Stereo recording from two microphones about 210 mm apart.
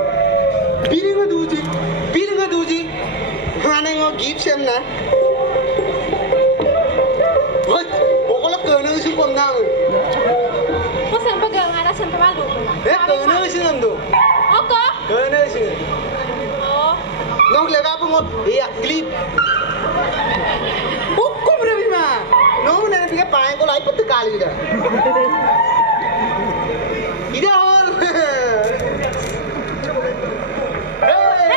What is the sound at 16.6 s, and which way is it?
Vehicle, 60° left (ahead or behind).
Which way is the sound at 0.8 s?
55° left (ahead or behind).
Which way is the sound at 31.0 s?
60° left (ahead or behind).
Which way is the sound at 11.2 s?
60° left (ahead or behind).